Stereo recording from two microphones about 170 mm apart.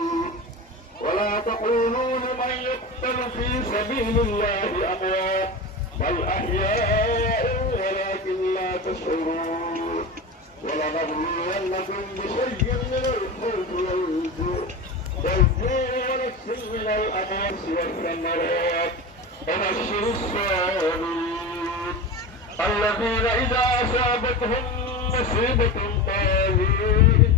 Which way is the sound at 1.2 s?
50° left (ahead or behind).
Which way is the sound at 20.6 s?
20° left (ahead or behind).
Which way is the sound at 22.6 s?
5° left (ahead or behind).